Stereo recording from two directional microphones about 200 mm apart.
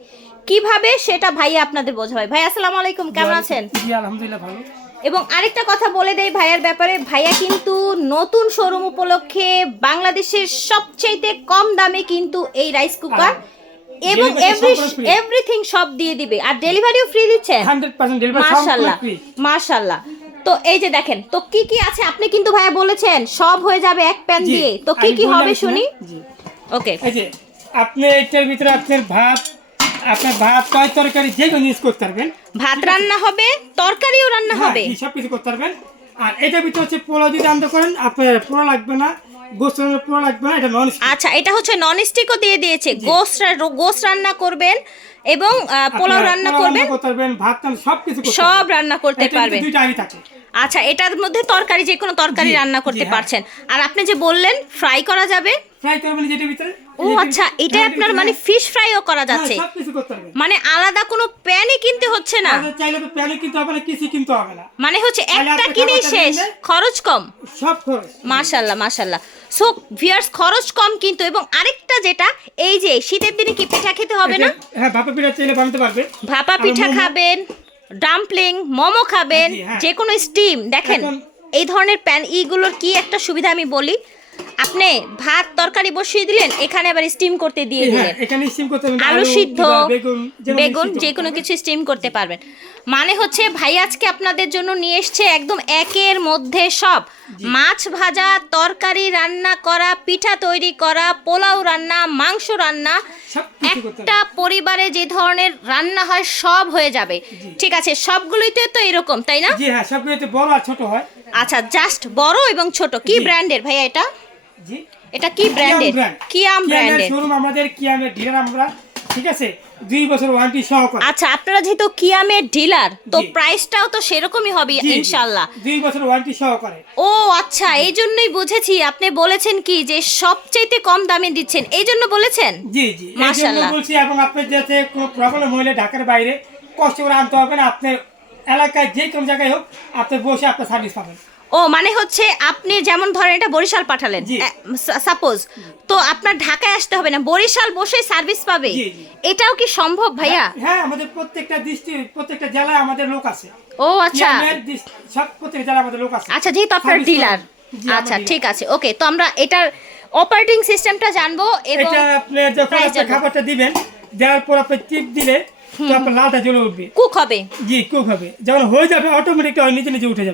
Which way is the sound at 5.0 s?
5° left (ahead or behind).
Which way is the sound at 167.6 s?
60° right (ahead or behind).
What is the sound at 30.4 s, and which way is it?
Speech, 45° right (ahead or behind).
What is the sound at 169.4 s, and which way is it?
Speech, 40° right (ahead or behind).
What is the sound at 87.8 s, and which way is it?
A woman's voice, 30° right (ahead or behind).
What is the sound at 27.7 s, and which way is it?
Speech, 30° right (ahead or behind).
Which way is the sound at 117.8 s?
45° right (ahead or behind).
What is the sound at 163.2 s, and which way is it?
Speech, 60° right (ahead or behind).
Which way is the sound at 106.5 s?
Centre (ahead or behind).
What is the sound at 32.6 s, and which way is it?
Speech, centre (ahead or behind).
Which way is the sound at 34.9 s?
25° right (ahead or behind).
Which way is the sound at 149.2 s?
5° right (ahead or behind).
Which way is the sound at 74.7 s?
40° right (ahead or behind).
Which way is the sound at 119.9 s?
45° right (ahead or behind).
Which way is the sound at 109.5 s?
65° right (ahead or behind).